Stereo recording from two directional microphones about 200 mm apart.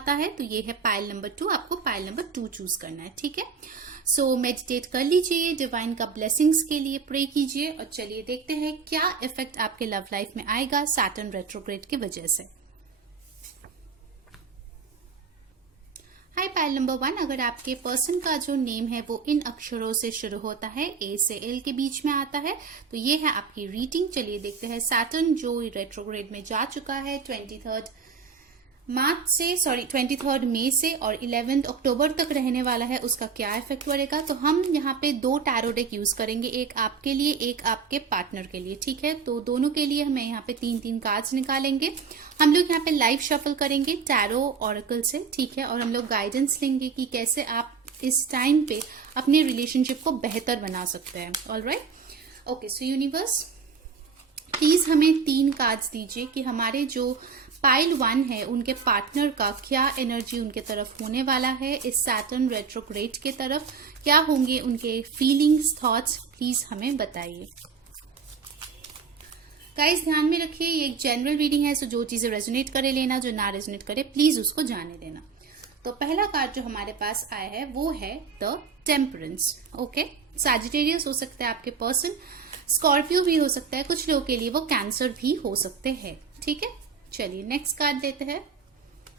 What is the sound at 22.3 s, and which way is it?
Speech, 45° right (ahead or behind).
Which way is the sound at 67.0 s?
45° right (ahead or behind).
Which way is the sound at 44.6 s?
45° right (ahead or behind).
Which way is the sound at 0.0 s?
45° right (ahead or behind).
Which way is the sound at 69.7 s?
50° right (ahead or behind).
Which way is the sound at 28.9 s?
50° right (ahead or behind).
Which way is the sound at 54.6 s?
50° right (ahead or behind).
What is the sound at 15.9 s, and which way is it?
A woman's voice, 40° right (ahead or behind).